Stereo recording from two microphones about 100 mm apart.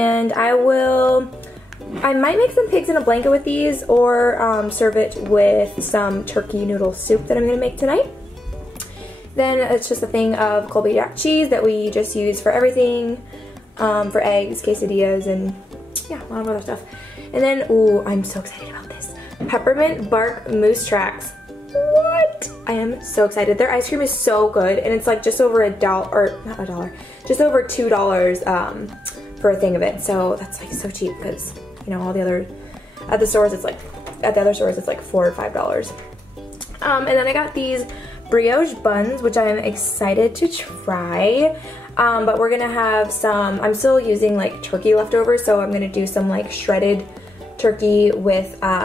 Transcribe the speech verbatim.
And I will, I might make some pigs in a blanket with these, or um, serve it with some turkey noodle soup that I'm going to make tonight. Then it's just a thing of Colby Jack cheese that we just use for everything, um, for eggs, quesadillas, and yeah, a lot of other stuff. And then, ooh, I'm so excited about this. Peppermint bark moose tracks. What? I am so excited. Their ice cream is so good, and it's like just over a dollar, or not a dollar, just over two dollars um, for a thing of it. So that's like so cheap, because you know all the other at the stores it's like at the other stores it's like four or five dollars. Um, and then I got these brioche buns, which I'm excited to try. Um, but we're gonna have some. I'm still using like turkey leftovers, so I'm gonna do some like shredded turkey with. Uh,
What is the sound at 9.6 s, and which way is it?
Speech, 15° left (ahead or behind).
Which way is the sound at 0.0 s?
15° left (ahead or behind).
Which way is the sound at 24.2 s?
15° left (ahead or behind).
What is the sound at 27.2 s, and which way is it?
A woman's voice, 20° left (ahead or behind).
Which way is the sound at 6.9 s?
20° left (ahead or behind).